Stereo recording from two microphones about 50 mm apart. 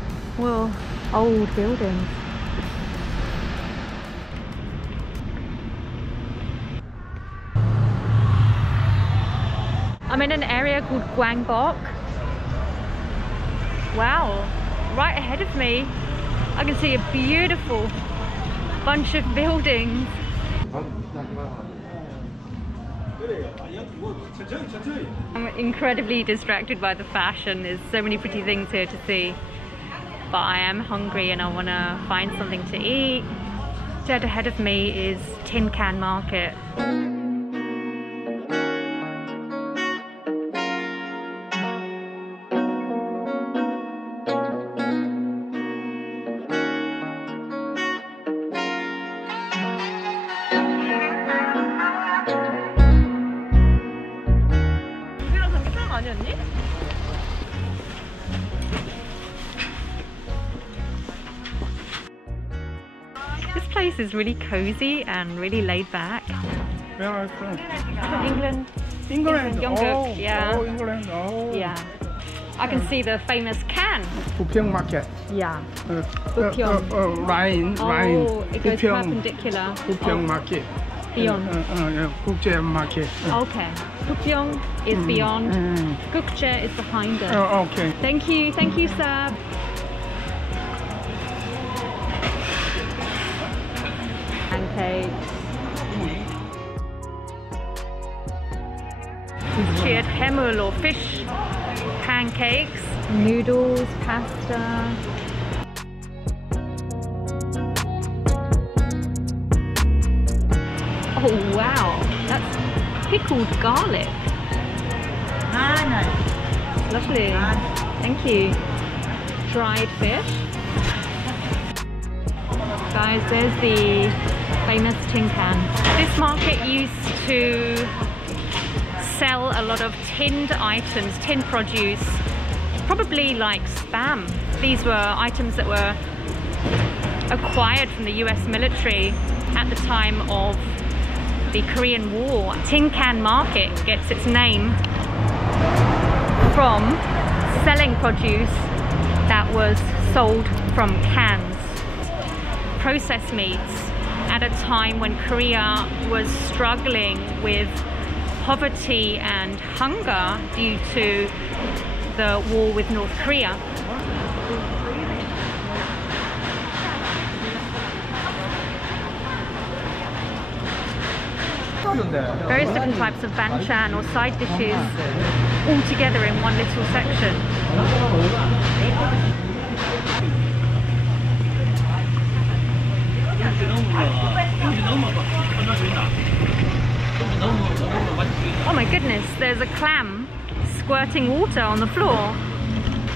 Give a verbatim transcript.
Well, old buildings. I'm in an area called Gwangbok. Wow, right ahead of me, I can see a beautiful bunch of buildings. I'm incredibly distracted by the fashion. There's so many pretty things here to see. But I am hungry and I want to find something to eat. Dead ahead of me is Tin Can Market. This place is really cozy and really laid back. Where are you from? From England. England? England. Oh, yeah. Oh, England. Oh. Yeah. I can see the famous can. Bupyeong Market. Yeah. Uh, Bupyeong. Uh, uh, uh, line, line. Oh, it goes Bupyeong, perpendicular. Bupyeong oh. Market. Beyond. Uh, uh, uh, Gukje Market. Uh. Okay. Bupyeong is mm, beyond. Mm. Gukje is behind us. Oh, okay. Thank you. Thank you, sir. Pancakes. Chiat hemul or fish pancakes, noodles, pasta. Oh wow, that's pickled garlic. Lovely. Thank you. Dried fish. Guys, there's the famous tin can. This market used to sell a lot of tinned items, tin produce, probably like Spam. These were items that were acquired from the U S military at the time of the Korean War. Tin Can Market gets its name from selling produce that was sold from cans. Processed meats at a time when Korea was struggling with poverty and hunger due to the war with North Korea. Various different types of banchan or side dishes all together in one little section. Oh my goodness, there's a clam squirting water on the floor.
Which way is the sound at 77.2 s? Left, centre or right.
Right.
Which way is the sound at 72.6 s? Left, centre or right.
Right.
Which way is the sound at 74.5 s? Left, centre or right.
Centre.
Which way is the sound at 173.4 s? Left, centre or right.
Centre.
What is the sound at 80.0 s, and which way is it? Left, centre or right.
Speech, right.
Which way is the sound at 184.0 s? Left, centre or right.
Right.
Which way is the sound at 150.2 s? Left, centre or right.
Centre.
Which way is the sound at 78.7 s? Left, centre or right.
Right.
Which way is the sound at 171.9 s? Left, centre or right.
Centre.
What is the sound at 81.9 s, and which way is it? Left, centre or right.
A woman's voice, right.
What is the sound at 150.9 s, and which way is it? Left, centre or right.
Speech, right.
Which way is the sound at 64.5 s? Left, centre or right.
Right.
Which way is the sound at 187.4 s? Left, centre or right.
Centre.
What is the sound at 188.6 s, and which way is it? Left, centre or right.
Speech, right.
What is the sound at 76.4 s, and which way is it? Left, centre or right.
Speech, centre.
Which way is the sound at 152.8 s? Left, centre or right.
Right.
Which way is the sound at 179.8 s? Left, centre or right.
Right.